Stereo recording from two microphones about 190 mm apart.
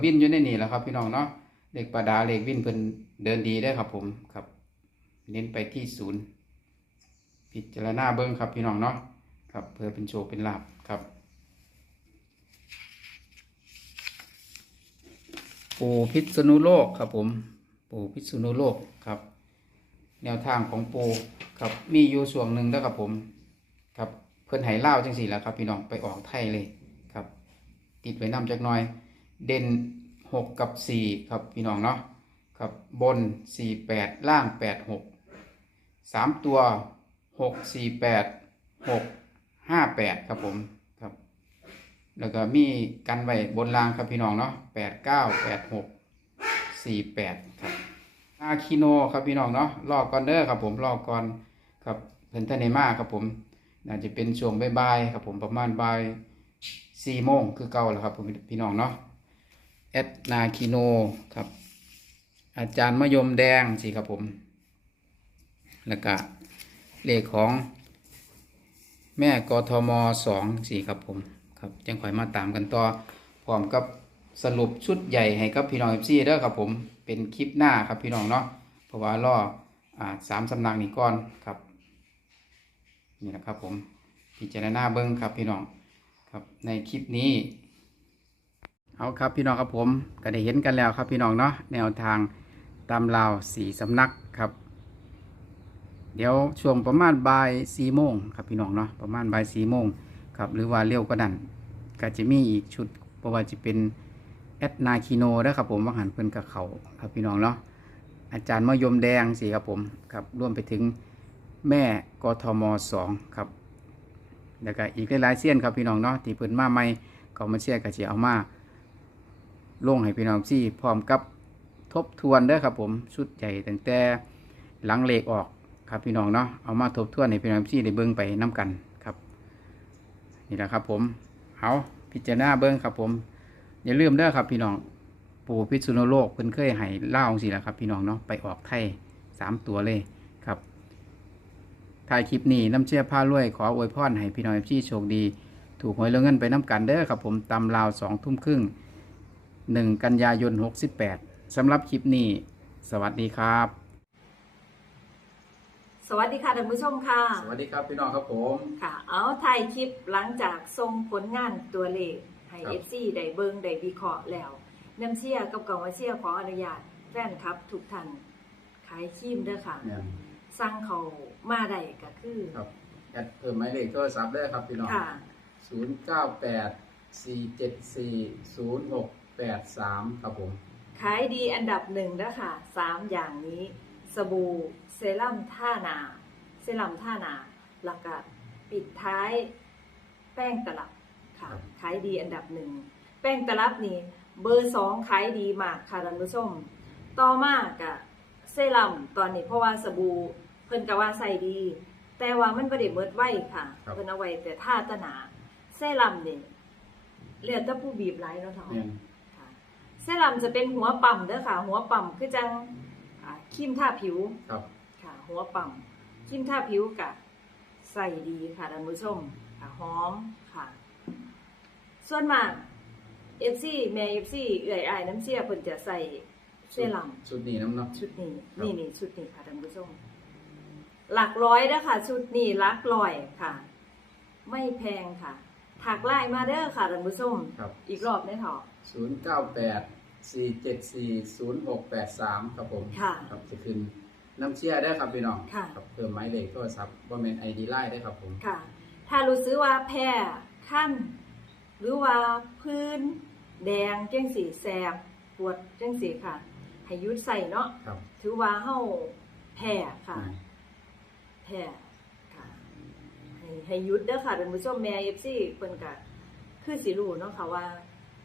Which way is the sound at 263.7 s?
10° left (ahead or behind).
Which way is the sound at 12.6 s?
5° right (ahead or behind).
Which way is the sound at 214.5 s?
15° right (ahead or behind).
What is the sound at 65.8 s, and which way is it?
Speech, centre (ahead or behind).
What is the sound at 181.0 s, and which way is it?
A woman's voice, 10° left (ahead or behind).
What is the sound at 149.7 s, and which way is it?
Speech, 10° right (ahead or behind).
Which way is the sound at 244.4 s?
15° right (ahead or behind).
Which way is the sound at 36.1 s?
5° left (ahead or behind).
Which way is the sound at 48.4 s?
5° left (ahead or behind).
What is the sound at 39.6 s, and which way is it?
A man's voice, 5° left (ahead or behind).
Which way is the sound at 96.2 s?
10° right (ahead or behind).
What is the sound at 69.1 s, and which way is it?
Speech, centre (ahead or behind).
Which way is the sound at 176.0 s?
15° right (ahead or behind).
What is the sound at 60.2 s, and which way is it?
Speech, centre (ahead or behind).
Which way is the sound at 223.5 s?
10° left (ahead or behind).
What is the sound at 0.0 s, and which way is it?
Speech, 5° left (ahead or behind).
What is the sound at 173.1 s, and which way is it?
Speech, 15° right (ahead or behind).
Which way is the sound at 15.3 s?
30° right (ahead or behind).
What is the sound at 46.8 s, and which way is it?
Speech, 5° left (ahead or behind).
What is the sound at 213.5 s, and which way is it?
A woman's voice, 5° left (ahead or behind).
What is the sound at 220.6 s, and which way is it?
A woman's voice, 10° left (ahead or behind).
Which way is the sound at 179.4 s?
15° right (ahead or behind).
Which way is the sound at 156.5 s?
10° left (ahead or behind).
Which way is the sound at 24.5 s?
5° left (ahead or behind).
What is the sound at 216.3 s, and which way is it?
A woman's voice, 10° left (ahead or behind).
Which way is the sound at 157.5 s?
15° right (ahead or behind).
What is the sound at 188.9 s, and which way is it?
A woman's voice, 10° left (ahead or behind).